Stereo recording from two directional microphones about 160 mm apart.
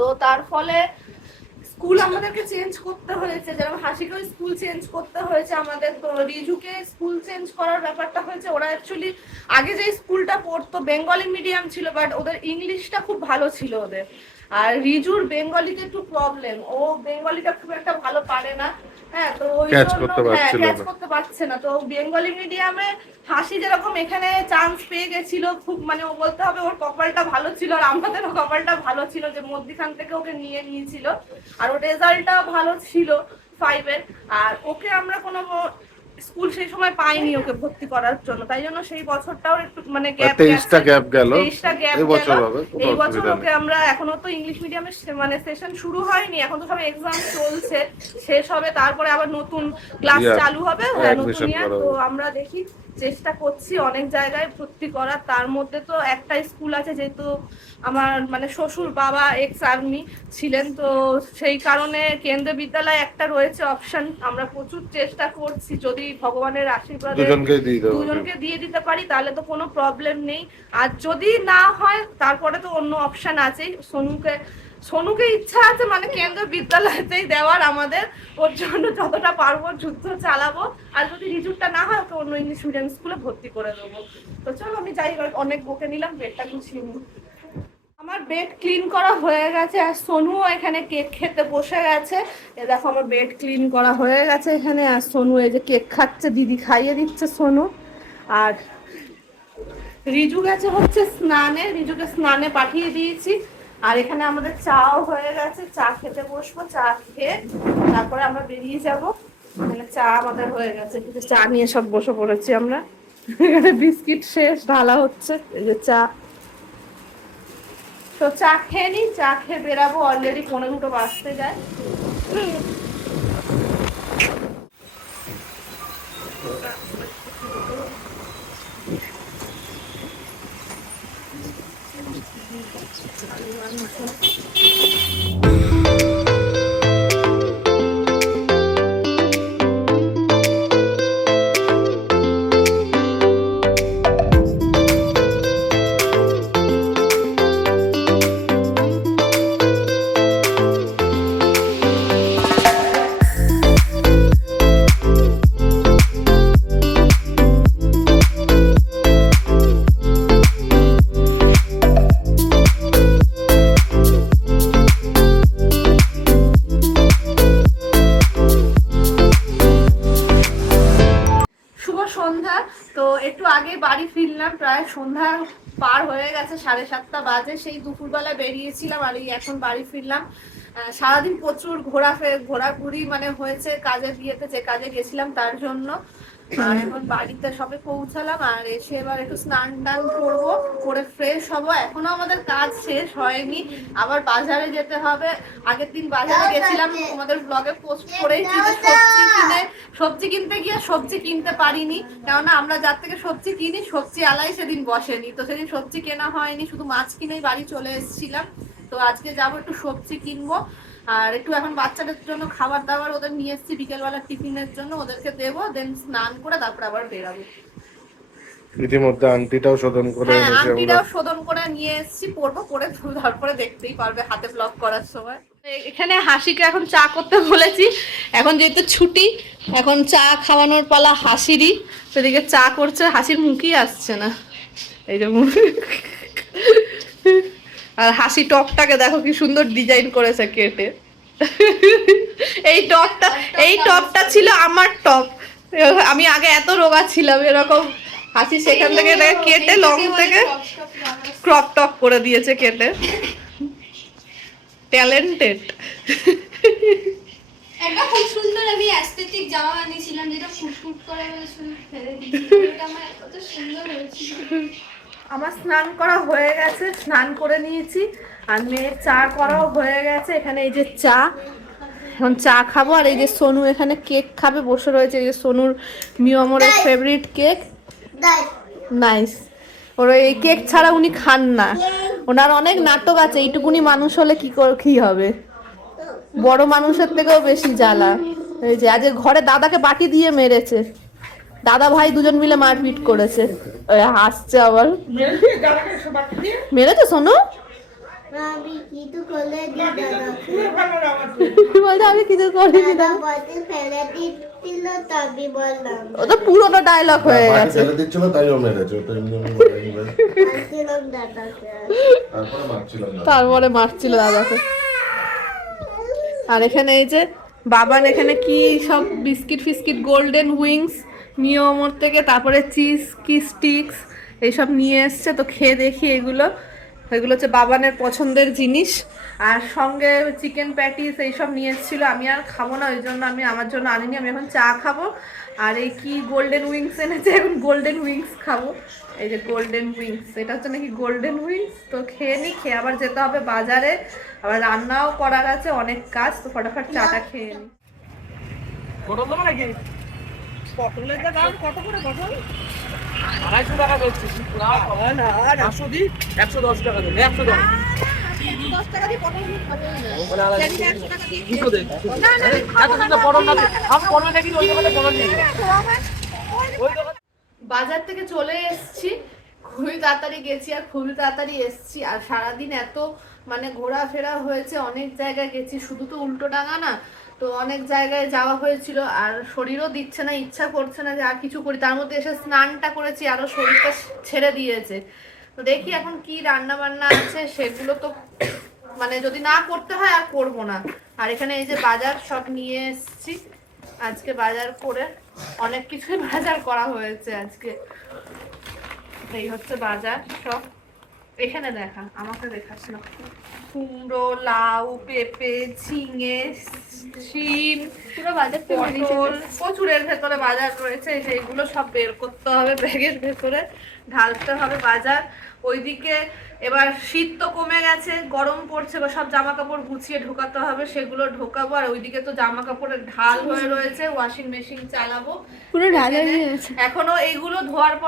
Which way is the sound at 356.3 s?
70° left (ahead or behind).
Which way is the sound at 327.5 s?
10° left (ahead or behind).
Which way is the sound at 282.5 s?
35° left (ahead or behind).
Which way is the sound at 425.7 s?
25° left (ahead or behind).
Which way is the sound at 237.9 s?
15° left (ahead or behind).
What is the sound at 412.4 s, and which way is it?
Speech, 65° left (ahead or behind).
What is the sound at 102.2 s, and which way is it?
A woman's voice, 5° left (ahead or behind).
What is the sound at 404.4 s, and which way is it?
A woman's voice, 15° left (ahead or behind).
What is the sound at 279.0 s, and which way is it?
A woman's voice, 25° left (ahead or behind).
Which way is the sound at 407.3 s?
35° left (ahead or behind).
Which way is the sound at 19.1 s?
10° left (ahead or behind).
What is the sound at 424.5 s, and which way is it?
A woman's voice, 90° left.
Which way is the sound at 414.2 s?
10° left (ahead or behind).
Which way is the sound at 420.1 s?
10° left (ahead or behind).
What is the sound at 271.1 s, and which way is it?
A woman's voice, 30° left (ahead or behind).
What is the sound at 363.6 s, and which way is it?
Speech, 25° left (ahead or behind).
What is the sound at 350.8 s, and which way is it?
Speech, 90° left.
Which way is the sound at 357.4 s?
50° left (ahead or behind).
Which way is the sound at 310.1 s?
20° left (ahead or behind).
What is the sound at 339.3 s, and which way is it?
A woman's voice, 10° left (ahead or behind).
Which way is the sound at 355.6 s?
40° left (ahead or behind).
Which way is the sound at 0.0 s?
Centre (ahead or behind).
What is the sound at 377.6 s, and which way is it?
Speech, 15° left (ahead or behind).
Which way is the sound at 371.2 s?
20° left (ahead or behind).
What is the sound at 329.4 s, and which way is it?
A woman's voice, 10° left (ahead or behind).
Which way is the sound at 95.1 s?
30° left (ahead or behind).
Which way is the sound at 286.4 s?
20° left (ahead or behind).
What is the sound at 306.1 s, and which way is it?
A woman's voice, 25° left (ahead or behind).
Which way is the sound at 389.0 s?
Centre (ahead or behind).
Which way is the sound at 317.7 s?
15° left (ahead or behind).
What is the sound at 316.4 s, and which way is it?
A woman's voice, 25° left (ahead or behind).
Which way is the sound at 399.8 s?
5° left (ahead or behind).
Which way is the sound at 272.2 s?
10° left (ahead or behind).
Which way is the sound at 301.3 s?
25° left (ahead or behind).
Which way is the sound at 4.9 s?
15° left (ahead or behind).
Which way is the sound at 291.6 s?
25° left (ahead or behind).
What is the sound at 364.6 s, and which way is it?
Speech, 90° left.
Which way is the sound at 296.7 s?
25° left (ahead or behind).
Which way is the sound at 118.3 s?
5° left (ahead or behind).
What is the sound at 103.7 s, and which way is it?
A woman's voice, 10° left (ahead or behind).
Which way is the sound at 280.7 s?
Centre (ahead or behind).